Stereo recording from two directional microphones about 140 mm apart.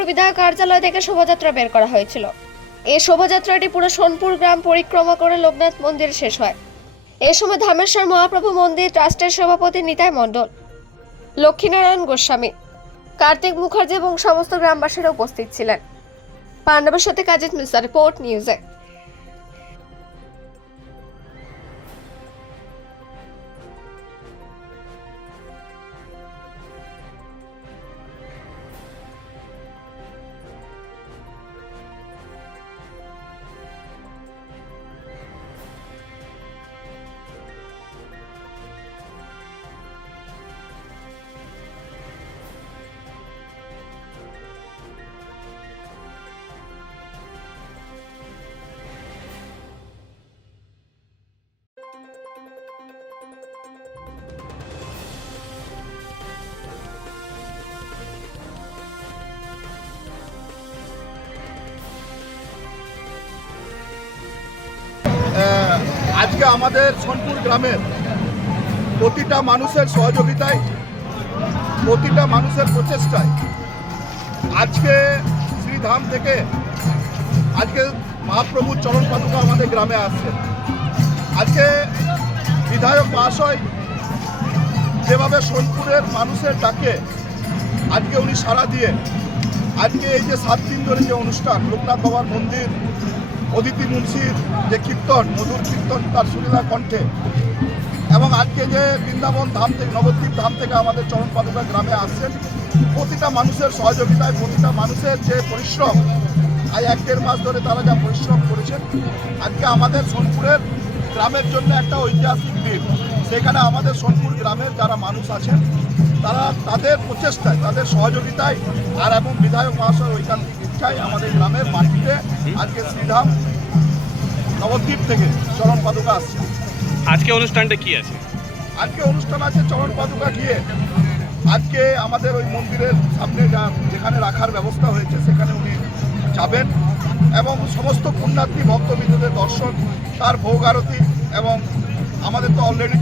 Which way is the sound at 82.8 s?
40° right (ahead or behind).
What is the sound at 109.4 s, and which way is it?
Speech, 35° right (ahead or behind).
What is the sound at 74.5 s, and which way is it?
Speech, 40° right (ahead or behind).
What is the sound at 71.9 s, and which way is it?
Speech, 40° right (ahead or behind).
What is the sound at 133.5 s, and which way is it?
Speech, 45° right (ahead or behind).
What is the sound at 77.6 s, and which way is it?
Speech, 40° right (ahead or behind).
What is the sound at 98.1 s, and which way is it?
Speech, 45° right (ahead or behind).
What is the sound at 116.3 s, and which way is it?
Speech, 40° right (ahead or behind).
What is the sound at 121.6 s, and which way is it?
Speech, 45° right (ahead or behind).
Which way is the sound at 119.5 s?
40° right (ahead or behind).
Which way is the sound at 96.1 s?
40° right (ahead or behind).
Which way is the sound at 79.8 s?
45° right (ahead or behind).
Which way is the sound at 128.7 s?
40° right (ahead or behind).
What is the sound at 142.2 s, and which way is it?
Speech, 40° right (ahead or behind).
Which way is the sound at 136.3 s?
35° right (ahead or behind).